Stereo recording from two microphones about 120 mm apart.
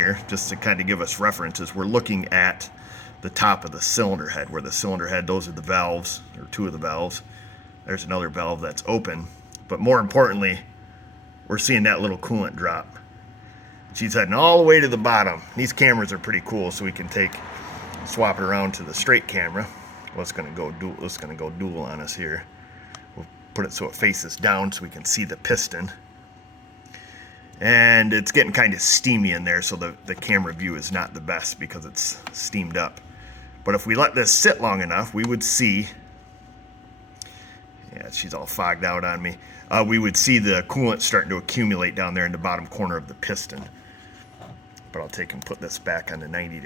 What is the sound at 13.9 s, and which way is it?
Speech, 20° right (ahead or behind).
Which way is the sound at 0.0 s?
25° right (ahead or behind).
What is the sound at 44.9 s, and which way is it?
Speech, 25° right (ahead or behind).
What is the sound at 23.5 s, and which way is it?
Speech, 25° right (ahead or behind).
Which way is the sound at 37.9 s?
25° right (ahead or behind).